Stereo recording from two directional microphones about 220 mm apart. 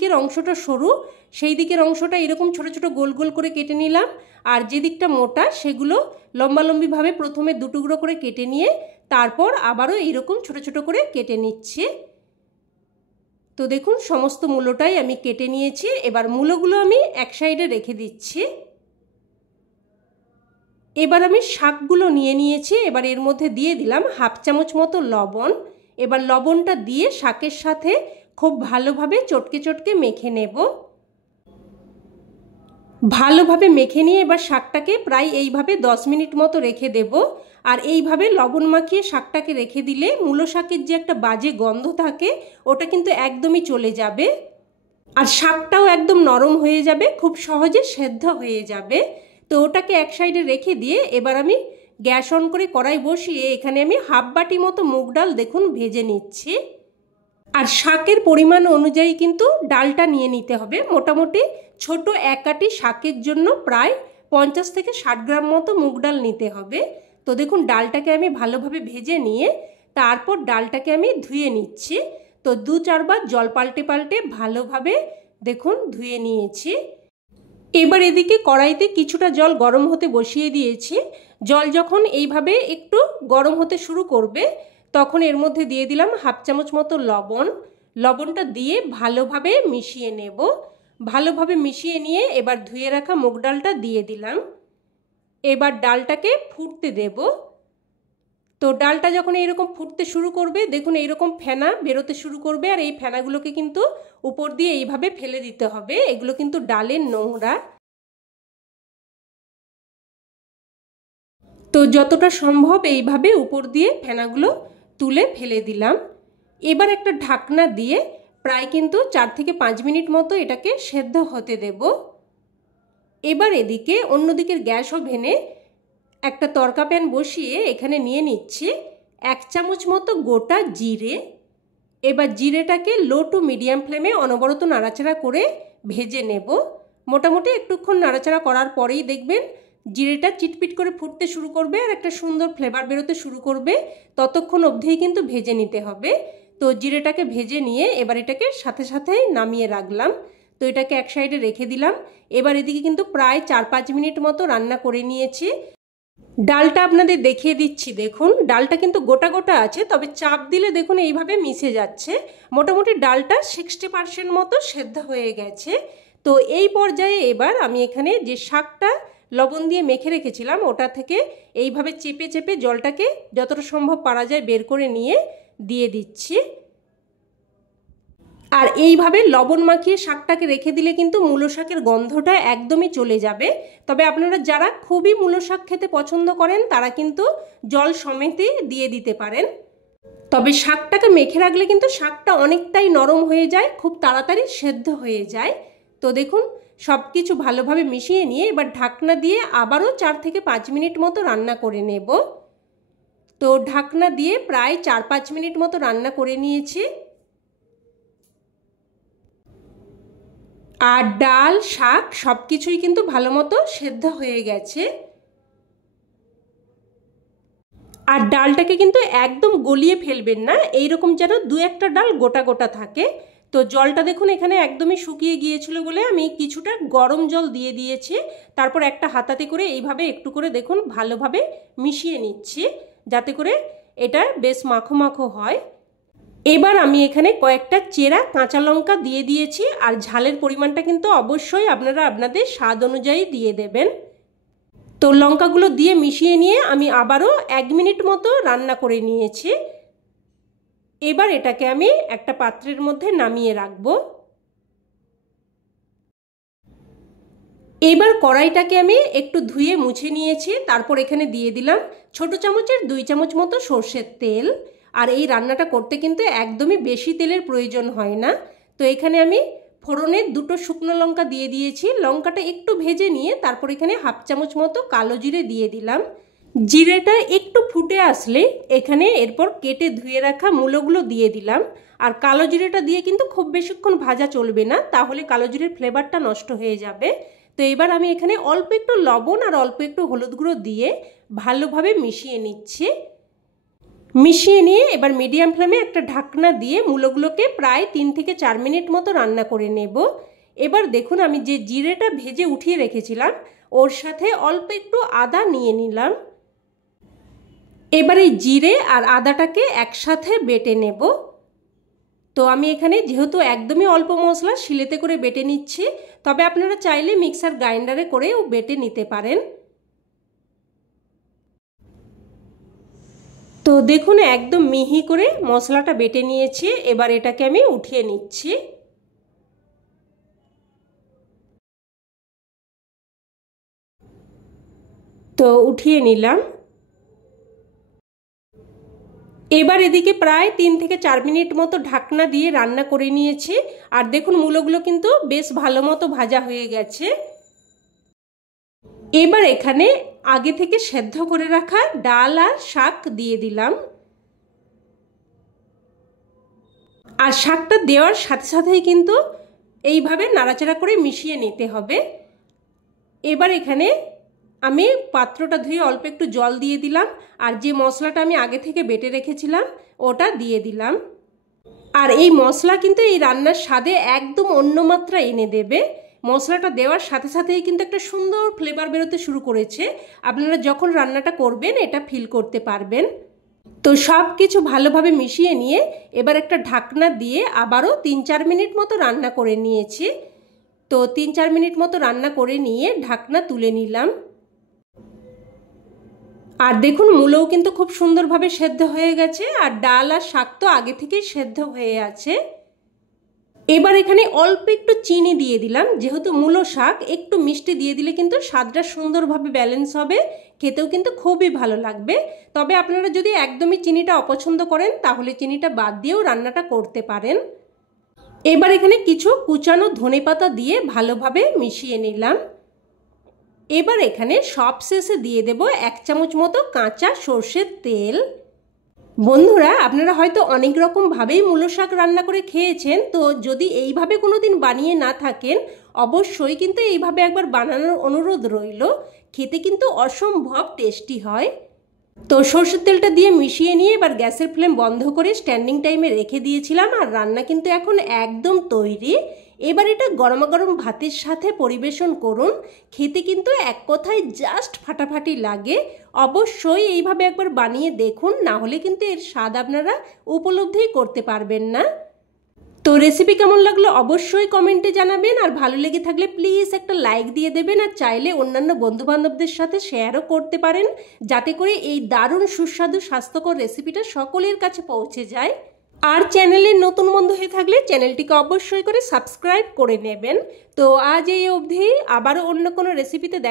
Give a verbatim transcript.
দিকের অংশটা সরু সেই দিকের অংশটা এরকম ছোট ছোট গোল গোল করে কেটে নিলাম, আর যে দিকটা মোটা সেগুলো লম্বালম্বিভাবে প্রথমে দু টুকরো করে কেটে নিয়ে তারপর আবারও এইরকম ছোট ছোট করে কেটে নিচ্ছি। তো দেখুন সমস্ত মূলোটাই আমি কেটে নিয়েছি। এবার মূলোগুলো আমি এক সাইডে রেখে দিচ্ছি। এবার আমি শাকগুলো নিয়ে নিয়েছি। এবার এর মধ্যে দিয়ে দিলাম হাফ চামচ মতো লবণ। এবার লবণটা দিয়ে শাকের সাথে খুব ভালোভাবে চটকে চটকে মেখে নেব। ভালোভাবে মেখে নিয়ে এবার শাকটাকে প্রায় এইভাবে দশ মিনিট মতো রেখে দেব। আর এইভাবে লবণ মাখিয়ে শাকটাকে রেখে দিলে মূলো শাকের যে একটা বাজে গন্ধ থাকে ওটা কিন্তু একদমই চলে যাবে, আর শাকটাও একদম নরম হয়ে যাবে, খুব সহজে সেদ্ধ হয়ে যাবে। তো ওটাকে এক সাইডে রেখে দিয়ে এবার আমি গ্যাস অন করে কড়াই বসিয়ে এখানে আমি হাফ বাটি মতো মুগ ডাল দেখুন ভেজে নিচ্ছি। আর শাকের পরিমাণ অনুযায়ী কিন্তু ডালটা নিয়ে নিতে হবে। মোটামুটি ছোট এক আটি শাকের জন্য প্রায় পঞ্চাশ থেকে ষাট গ্রাম মতো মুগ ডাল নিতে হবে। তো দেখুন ডালটাকে আমি ভালোভাবে ভেজে নিয়ে তারপর ডালটাকে আমি ধুয়ে নিচ্ছি। তো দু চারবার জল পাল্টে পাল্টে ভালোভাবে দেখুন ধুয়ে নিয়েছি। এবার এদিকে কড়াইতে কিছুটা জল গরম হতে বসিয়ে দিয়েছি। জল যখন এইভাবে একটু গরম হতে শুরু করবে তখন এর মধ্যে দিয়ে দিলাম হাফ চামচ মতো লবণ। লবণটা দিয়ে ভালোভাবে মিশিয়ে নেব। ভালোভাবে মিশিয়ে নিয়ে এবার ধুয়ে রাখা মুগ ডালটা দিয়ে দিলাম। এবার ডালটাকে ফুটতে দেব। তো ডালটা যখন এইরকম ফুটতে শুরু করবে দেখুন এইরকম ফেনা বেরোতে শুরু করবে, আর এই ফেনাগুলোকে কিন্তু উপর দিয়ে এইভাবে ফেলে দিতে হবে, এগুলো কিন্তু ডালের নোংরা। তো যতটা সম্ভব এইভাবে উপর দিয়ে ফেনাগুলো তুলে ফেলে দিলাম। এবার একটা ঢাকনা দিয়ে প্রায় কিন্তু চার থেকে পাঁচ মিনিট মতো এটাকে সেদ্ধ হতে দেব। এবার এদিকে অন্যদিকের গ্যাস ওভেনে একটা তড়কা প্যান বসিয়ে এখানে নিয়ে নিচ্ছি এক চামচ মতো গোটা জিরে। এবার জিরেটাকে লো টু মিডিয়াম ফ্লেমে অনবরত নাড়াচাড়া করে ভেজে নেব। মোটামুটি একটুক্ষণ নাড়াচাড়া করার পরেই দেখবেন জিরেটা চিটপিট করে ফুটতে শুরু করবে আর একটা সুন্দর ফ্লেভার বেরোতে শুরু করবে। ততক্ষণ অবধিই কিন্তু ভেজে নিতে হবে। তো জিরেটাকে ভেজে নিয়ে এবার এটাকে সাথে সাথে নামিয়ে রাখলাম। তো এটাকে এক সাইডে রেখে দিলাম। এবার এদিকে কিন্তু প্রায় চার পাঁচ মিনিট মতো রান্না করে নিয়েছি। ডালটা আপনাদের দেখিয়ে দিচ্ছি, দেখুন ডালটা কিন্তু গোটা গোটা আছে, তবে চাপ দিলে দেখুন এইভাবে মিশে যাচ্ছে। মোটামুটি ডালটা সিক্সটি পার্সেন্ট মতো সেদ্ধ হয়ে গেছে। তো এই পর্যায়ে এবার আমি এখানে যে শাকটা লবণ দিয়ে মেখে রেখেছিলাম ওটা থেকে এইভাবে চেপে চেপে জলটাকে যতটা সম্ভব পারা যায় বের করে নিয়ে দিয়ে দিচ্ছি। আর এইভাবে লবণ মাখিয়ে শাকটাকে রেখে দিলে কিন্তু মূলো শাকের গন্ধটা একদমই চলে যাবে। তবে আপনারা যারা খুবই মূলো শাক খেতে পছন্দ করেন তারা কিন্তু জল সমেতই দিয়ে দিতে পারেন। তবে শাকটাকে মেখে রাখলে কিন্তু শাকটা অনেকটাই নরম হয়ে যায়, খুব তাড়াতাড়ি সেদ্ধ হয়ে যায়। তো দেখুন সব কিছু ভালোভাবে মিশিয়ে নিয়ে এবার ঢাকনা দিয়ে আবারও চার থেকে পাঁচ মিনিট মতো রান্না করে নেব। তো ঢাকনা দিয়ে প্রায় চার পাঁচ মিনিট মতো রান্না করে নিয়েছি। আর ডাল শাক সব কিছুই কিন্তু ভালো মতো সেদ্ধ হয়ে গেছে। আর ডালটাকে কিন্তু একদম গলিয়ে ফেলবেন না, এইরকম যেন দু একটা ডাল গোটা গোটা থাকে। তো জলটা দেখুন এখানে একদমই শুকিয়ে গিয়েছিল বলে আমি কিছুটা গরম জল দিয়ে দিয়েছি। তারপর একটা হাতাতে করে এইভাবে একটু করে দেখুন ভালোভাবে মিশিয়ে নিচ্ছি যাতে করে এটা বেশ মাখো মাখো হয়। এবার আমি এখানে কয়েকটা চেরা কাঁচা লঙ্কা দিয়ে দিয়েছি। আর ঝালের পরিমাণটা কিন্তু অবশ্যই আপনারা আপনাদের স্বাদ অনুযায়ী দিয়ে দেবেন। তো লঙ্কাগুলো দিয়ে মিশিয়ে নিয়ে আমি আবারও এক মিনিট মতো রান্না করে নিয়েছি। এবার এটাকে আমি একটা পাত্রের মধ্যে নামিয়ে রাখবো। এবার কড়াইটাকে আমি একটু ধুয়ে মুছে নিয়েছি। তারপর এখানে দিয়ে দিলাম ছোট চামচের দুই চামচ মতো সরষের তেল। আর এই রান্নাটা করতে কিন্তু একদমই বেশি তেলের প্রয়োজন হয় না। তো এখানে আমি ফোড়নে দুটো শুকনো লঙ্কা দিয়ে দিয়েছি। লঙ্কাটা একটু ভেজে নিয়ে তারপর এখানে হাফ চামচ মতো কালো জিরে দিয়ে দিলাম। জিরেটা একটু ফুটে আসলে এখানে এরপর কেটে ধুয়ে রাখা মূলোগুলো দিয়ে দিলাম। আর কালো জিরেটা দিয়ে কিন্তু খুব বেশিক্ষণ ভাজা চলবে না, তাহলে কালো জিরের ফ্লেভারটা নষ্ট হয়ে যাবে। তো এবার আমি এখানে অল্প একটু লবণ আর অল্প একটু হলুদ গুঁড়ো দিয়ে ভালোভাবে মিশিয়ে নিচ্ছি। মিশিয়ে নিয়ে এবার মিডিয়াম ফ্লেমে একটা ঢাকনা দিয়ে মূলোগুলোকে প্রায় তিন থেকে চার মিনিট মতো রান্না করে নেব। এবার দেখুন আমি যে জিরেটা ভেজে উঠিয়ে রেখেছিলাম ওর সাথে অল্প একটু আদা নিয়ে নিলাম। এবার এই জিরে আর আদাটাকে একসাথে বেটে নেব। তো আমি এখানে যেহেতু একদমই অল্প মশলা শিলেতে করে বেটে নিচ্ছি, তবে আপনারা চাইলে মিক্সার গ্রাইন্ডারে করেও বেটে নিতে পারেন। তো দেখুন একদম মিহি করে মশলাটা বেটে নিয়েছি। এবার এটাকে আমি উঠিয়ে নিচ্ছি। তো উঠিয়ে নিলাম। এবার এদিকে প্রায় তিন থেকে চার মিনিট মতো ঢাকনা দিয়ে রান্না করে নিয়েছি। আর দেখুন মূলোগুলো কিন্তু বেশ ভালো মতো ভাজা হয়ে গেছে। এবার এখানে আগে থেকে সেদ্ধ করে রাখা ডাল আর শাক দিয়ে দিলাম। আর শাকটা দেওয়ার সাথে সাথেই কিন্তু এইভাবে নাড়াচাড়া করে মিশিয়ে নিতে হবে। এবার এখানে আমি পাত্রটা ধুয়ে অল্প একটু জল দিয়ে দিলাম। আর যে মশলাটা আমি আগে থেকে বেটে রেখেছিলাম ওটা দিয়ে দিলাম। আর এই মশলা কিন্তু এই রান্নার স্বাদে একদম অন্য মাত্রা এনে দেবে। মশলাটা দেওয়ার সাথে সাথেই কিন্তু একটা সুন্দর ফ্লেভার বেরোতে শুরু করেছে। আপনারা যখন রান্নাটা করবেন এটা ফিল করতে পারবেন। তো সব কিছু ভালোভাবে মিশিয়ে নিয়ে এবার একটা ঢাকনা দিয়ে আবারও তিন চার মিনিট মতো রান্না করে নিয়েছি। তো তিন চার মিনিট মতো রান্না করে নিয়ে ঢাকনা তুলে নিলাম। আর দেখুন মূলোও কিন্তু খুব সুন্দরভাবে সেদ্ধ হয়ে গেছে। আর ডাল আর শাক তো আগে থেকেই সেদ্ধ হয়ে আছে। এবার এখানে অল্প একটু চিনি দিয়ে দিলাম। যেহেতু মূলো শাক একটু মিষ্টি দিয়ে দিলে কিন্তু স্বাদটা সুন্দরভাবে ব্যালেন্স হবে, খেতেও কিন্তু খুবই ভালো লাগবে। তবে আপনারা যদি একদমই চিনিটা অপছন্দ করেন তাহলে চিনিটা বাদ দিয়েও রান্নাটা করতে পারেন। এবার এখানে কিছু কুচানো ধনেপাতা দিয়ে ভালোভাবে মিশিয়ে নিলাম। এবার এখানে সবশেষে দিয়ে দেব এক চামচ মতো কাঁচা সর্ষের তেল। বন্ধুরা আপনারা হয়তো অনেক রকমভাবেই মূলো শাক রান্না করে খেয়েছেন। তো যদি এইভাবে কোনো দিন বানিয়ে না থাকেন অবশ্যই কিন্তু এইভাবে একবার বানানোর অনুরোধ রইল। খেতে কিন্তু অসম্ভব টেস্টি হয়। তো সর্ষের তেলটা দিয়ে মিশিয়ে নিয়ে এবার গ্যাসের ফ্লেম বন্ধ করে স্ট্যান্ডিং টাইমে রেখে দিয়েছিলাম। আর রান্না কিন্তু এখন একদম তৈরি। এবার এটা গরমা গরম ভাতের সাথে পরিবেশন করুন। খেতে কিন্তু এক কথায় জাস্ট ফাটাফাটি লাগে। অবশ্যই এইভাবে একবার বানিয়ে দেখুন, না হলে কিন্তু এর স্বাদ আপনারা উপলব্ধি করতে পারবেন না। তো রেসিপি কেমন লাগলো অবশ্যই কমেন্টে জানাবেন। আর ভালো লেগে থাকলে প্লিজ একটা লাইক দিয়ে দেবেন। আর চাইলে অন্যান্য বন্ধুবান্ধবদের সাথে শেয়ারও করতে পারেন, যাতে করে এই দারুণ সুস্বাদু স্বাস্থ্যকর রেসিপিটা সকলের কাছে পৌঁছে যায়। আর চ্যানেলের নতুন বন্ধু হয়ে থাকলে চ্যানেলটিকে অবশ্যই করে সাবস্ক্রাইব করে নেবেন। তো আজ এই অবধি, আবারও অন্য কোনো রেসিপিতে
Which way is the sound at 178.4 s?
50° right (ahead or behind).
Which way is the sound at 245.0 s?
45° right (ahead or behind).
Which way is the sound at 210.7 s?
50° right (ahead or behind).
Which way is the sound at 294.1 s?
45° right (ahead or behind).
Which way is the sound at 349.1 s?
45° right (ahead or behind).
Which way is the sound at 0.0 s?
45° right (ahead or behind).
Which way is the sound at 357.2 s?
45° right (ahead or behind).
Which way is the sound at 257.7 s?
45° right (ahead or behind).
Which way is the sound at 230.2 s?
50° right (ahead or behind).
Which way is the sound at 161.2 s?
50° right (ahead or behind).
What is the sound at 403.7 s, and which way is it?
A woman's voice, 45° right (ahead or behind).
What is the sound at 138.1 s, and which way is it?
A woman's voice, 45° right (ahead or behind).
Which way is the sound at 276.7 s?
50° right (ahead or behind).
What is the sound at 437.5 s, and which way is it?
Speech, 45° right (ahead or behind).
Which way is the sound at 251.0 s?
50° right (ahead or behind).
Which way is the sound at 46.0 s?
45° right (ahead or behind).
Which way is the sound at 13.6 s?
45° right (ahead or behind).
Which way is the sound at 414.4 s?
45° right (ahead or behind).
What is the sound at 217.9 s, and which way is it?
A woman's voice, 50° right (ahead or behind).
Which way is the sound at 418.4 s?
50° right (ahead or behind).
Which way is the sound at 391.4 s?
45° right (ahead or behind).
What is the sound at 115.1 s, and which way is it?
A woman's voice, 45° right (ahead or behind).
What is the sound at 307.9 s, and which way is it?
A woman's voice, 50° right (ahead or behind).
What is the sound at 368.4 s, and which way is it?
A woman's voice, 50° right (ahead or behind).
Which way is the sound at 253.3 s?
45° right (ahead or behind).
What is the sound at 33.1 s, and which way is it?
A woman's voice, 45° right (ahead or behind).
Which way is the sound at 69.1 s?
50° right (ahead or behind).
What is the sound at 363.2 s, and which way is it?
A woman's voice, 50° right (ahead or behind).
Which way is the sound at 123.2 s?
50° right (ahead or behind).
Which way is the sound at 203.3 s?
50° right (ahead or behind).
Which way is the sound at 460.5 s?
45° right (ahead or behind).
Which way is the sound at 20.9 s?
50° right (ahead or behind).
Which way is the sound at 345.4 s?
45° right (ahead or behind).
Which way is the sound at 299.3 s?
45° right (ahead or behind).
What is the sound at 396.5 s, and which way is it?
A woman's voice, 45° right (ahead or behind).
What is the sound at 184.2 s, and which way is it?
A woman's voice, 45° right (ahead or behind).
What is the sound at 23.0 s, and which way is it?
A woman's voice, 45° right (ahead or behind).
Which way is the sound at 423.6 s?
50° right (ahead or behind).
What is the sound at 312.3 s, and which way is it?
A woman's voice, 50° right (ahead or behind).